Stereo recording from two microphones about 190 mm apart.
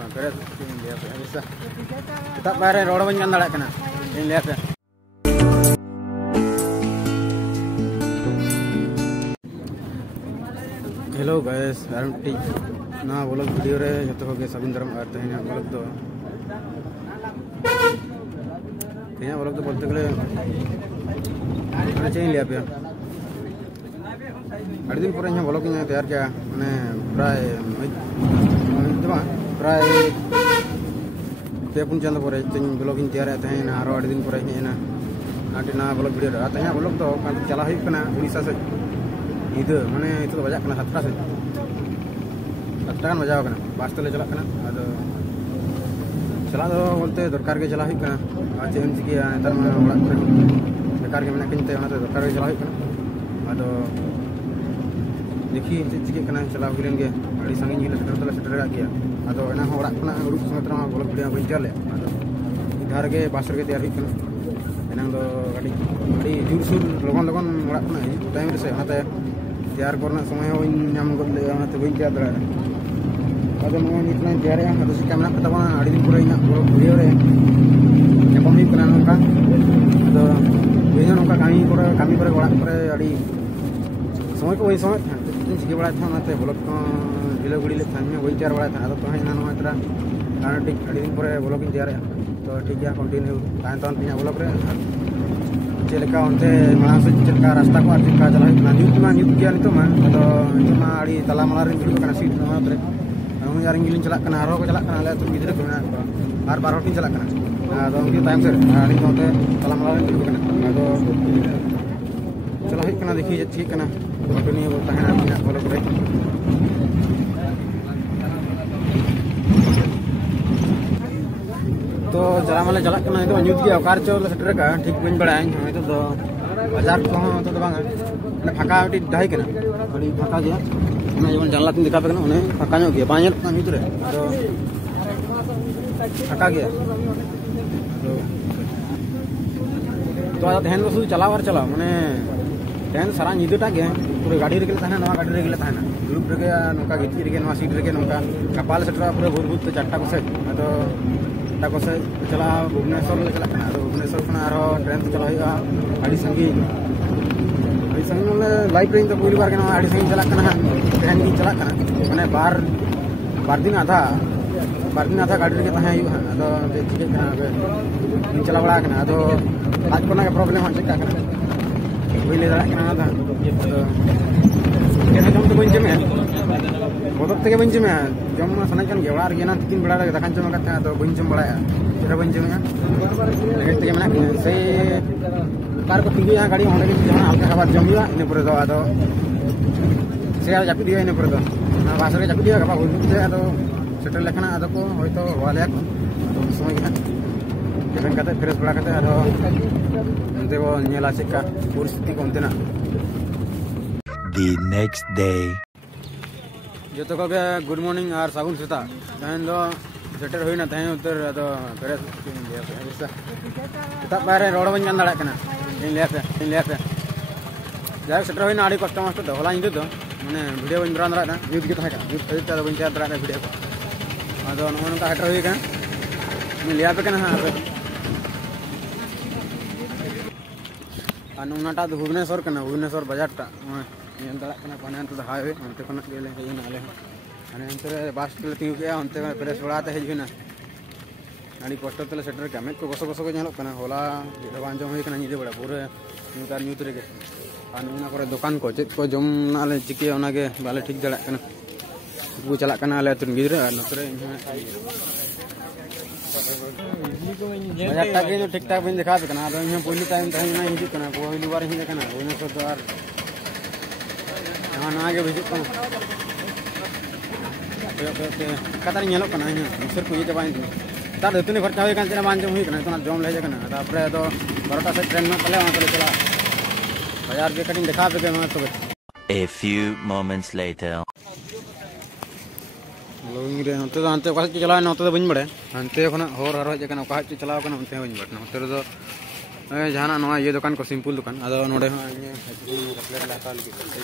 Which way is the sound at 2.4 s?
10° right (ahead or behind).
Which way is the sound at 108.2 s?
Centre (ahead or behind).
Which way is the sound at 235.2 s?
5° left (ahead or behind).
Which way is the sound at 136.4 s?
10° right (ahead or behind).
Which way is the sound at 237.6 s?
Centre (ahead or behind).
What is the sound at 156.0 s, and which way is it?
Speech, 15° right (ahead or behind).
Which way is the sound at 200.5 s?
15° right (ahead or behind).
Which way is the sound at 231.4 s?
5° right (ahead or behind).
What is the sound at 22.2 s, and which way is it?
Speech, 5° right (ahead or behind).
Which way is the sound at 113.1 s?
10° right (ahead or behind).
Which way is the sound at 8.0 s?
Centre (ahead or behind).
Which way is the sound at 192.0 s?
20° right (ahead or behind).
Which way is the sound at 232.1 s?
20° right (ahead or behind).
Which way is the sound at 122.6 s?
10° right (ahead or behind).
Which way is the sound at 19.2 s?
10° right (ahead or behind).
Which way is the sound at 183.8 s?
20° right (ahead or behind).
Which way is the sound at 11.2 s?
20° right (ahead or behind).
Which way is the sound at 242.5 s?
Centre (ahead or behind).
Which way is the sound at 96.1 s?
Centre (ahead or behind).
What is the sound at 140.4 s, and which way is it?
Speech, 10° right (ahead or behind).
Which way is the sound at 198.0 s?
15° right (ahead or behind).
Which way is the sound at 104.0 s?
Centre (ahead or behind).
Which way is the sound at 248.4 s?
Centre (ahead or behind).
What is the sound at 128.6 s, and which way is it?
A man's voice, 5° right (ahead or behind).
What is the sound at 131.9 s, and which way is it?
A man's voice, centre (ahead or behind).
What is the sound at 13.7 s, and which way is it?
Speech, 10° right (ahead or behind).